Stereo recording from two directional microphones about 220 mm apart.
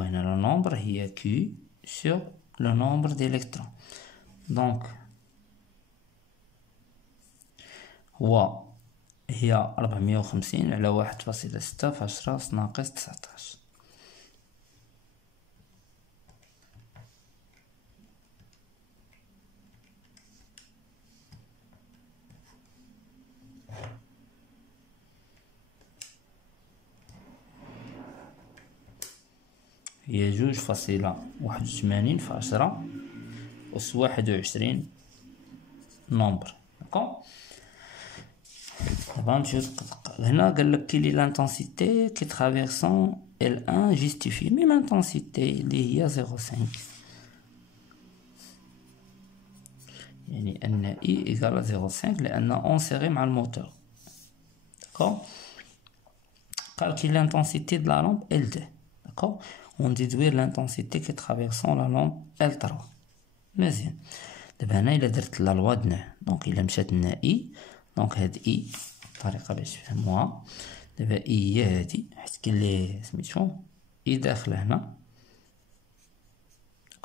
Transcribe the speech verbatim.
Le nombre est Q sur le nombre d'électrons. Donc, هو هي أربعمية وخمسين على واحد فاصلة ستة في عشرة ناقص تسعتاش. هي جوج فاصلة واحد وثمانين في عشرة أس واحد وعشرين نومبر. داكوغ. دابا نمشيو دقة هنا قالك كي لي لانتونسيتي كي ترافيرسون إل واحد جيستيفي ميم انتونسيتي اللي هي صفر فاصلة خمسة، يعني أن إي إيكال صفر فاصلة خمسة لأن أونسيغي مع الموتور. داكوغ. قال كي لانتونسيتي د لا لامب إل deux. داكوغ. on déduire l'intensité qui traverse la lampe إل ثلاثة. مزيان. دابا هنا إلا درت لا لوا د نوع دونك إلا مشات لنا إي دونك هاد إي الطريقة باش تفهموها دابا إي هي هادي حيت كاين لي سميتو إي داخلة هنا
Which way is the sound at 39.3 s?
35° left (ahead or behind).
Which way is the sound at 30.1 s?
50° left (ahead or behind).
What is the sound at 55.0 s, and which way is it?
Speech, 45° left (ahead or behind).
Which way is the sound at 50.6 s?
45° left (ahead or behind).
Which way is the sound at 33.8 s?
45° left (ahead or behind).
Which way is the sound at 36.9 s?
50° left (ahead or behind).